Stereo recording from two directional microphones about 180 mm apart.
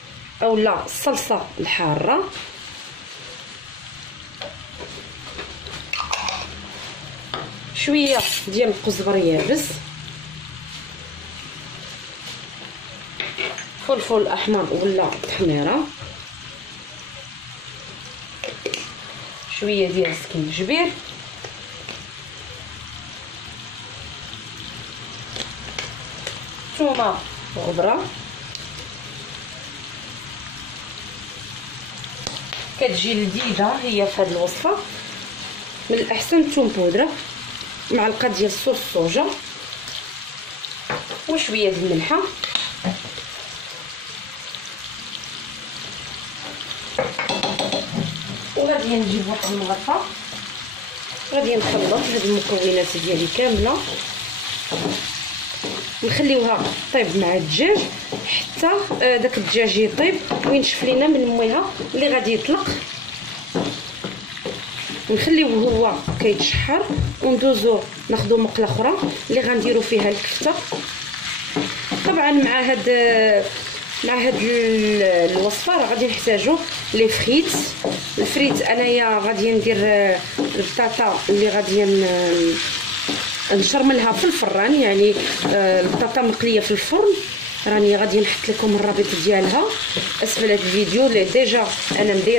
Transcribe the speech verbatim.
اولا الصلصه الحاره، شويه ديال القزبر يابس، فلفل احمر ولا تحميره، شويه ديال السكينجبير، ثومه وغبره، كتجي لذيذه هي في هذه الوصفه. من الاحسن ثوم بودره، معلقه ديال صوص الصوجا وشويه ديال الملحه، وغادي نجيب واحد المغرفه، غادي نخلط هاد المكونات ديالي كامله، نخليوها طيب مع الدجاج حتى داك الدجاج يطيب وينشف لينا من مويها اللي غادي يطلق. نخليوه هو كيتشحر وندوزو ناخذو مقله اخرى اللي غنديرو فيها الكفته. طبعا مع هاد مع هاد الوصفه راه غادي نحتاجو لي فريت. الفريت انايا غادي ندير البطاطا اللي غادي نشرملها في الفران، يعني البطاطا مقليه في الفرن. راني غادي نحط لكم الرابط ديالها اسفل هذا الفيديو اللي ديجا انا ندير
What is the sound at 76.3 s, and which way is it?
A man's voice, 50° right (ahead or behind).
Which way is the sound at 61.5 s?
45° right (ahead or behind).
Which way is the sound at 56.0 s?
50° right (ahead or behind).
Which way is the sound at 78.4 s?
55° right (ahead or behind).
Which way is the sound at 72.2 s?
50° right (ahead or behind).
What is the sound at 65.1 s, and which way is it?
Speech, 50° right (ahead or behind).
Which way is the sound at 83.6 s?
50° right (ahead or behind).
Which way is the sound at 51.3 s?
40° right (ahead or behind).